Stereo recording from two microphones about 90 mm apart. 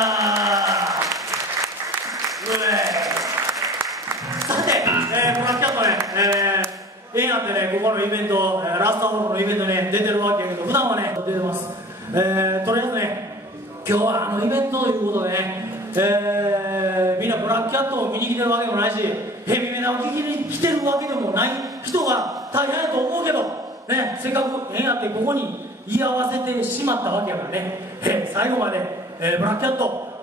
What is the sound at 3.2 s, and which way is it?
Applause, centre (ahead or behind).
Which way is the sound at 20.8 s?
40° right (ahead or behind).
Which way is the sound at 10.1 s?
40° right (ahead or behind).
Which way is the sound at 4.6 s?
40° right (ahead or behind).